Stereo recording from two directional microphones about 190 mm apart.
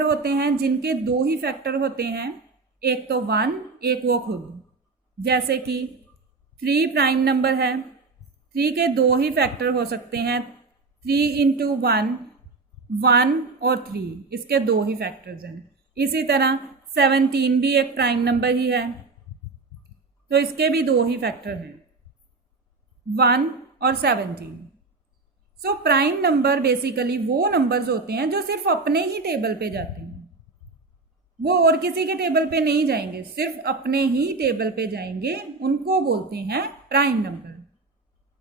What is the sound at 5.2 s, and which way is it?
A woman's voice, 60° right (ahead or behind).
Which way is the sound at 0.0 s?
60° right (ahead or behind).